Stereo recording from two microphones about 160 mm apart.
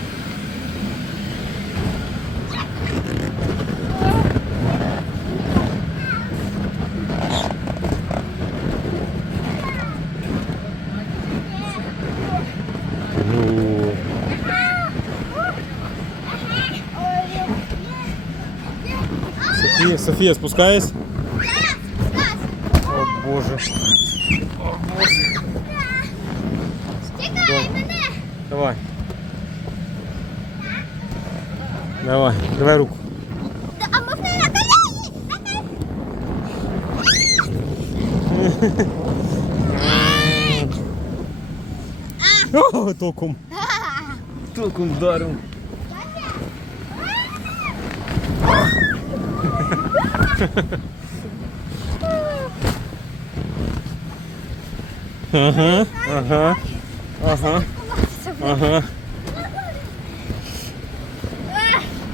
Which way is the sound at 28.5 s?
20° right (ahead or behind).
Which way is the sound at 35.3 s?
10° left (ahead or behind).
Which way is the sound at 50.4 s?
30° right (ahead or behind).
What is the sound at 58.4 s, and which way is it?
Speech, 35° right (ahead or behind).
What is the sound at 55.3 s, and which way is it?
Speech, 45° right (ahead or behind).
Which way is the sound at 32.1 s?
25° left (ahead or behind).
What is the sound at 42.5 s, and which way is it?
Speech, 20° left (ahead or behind).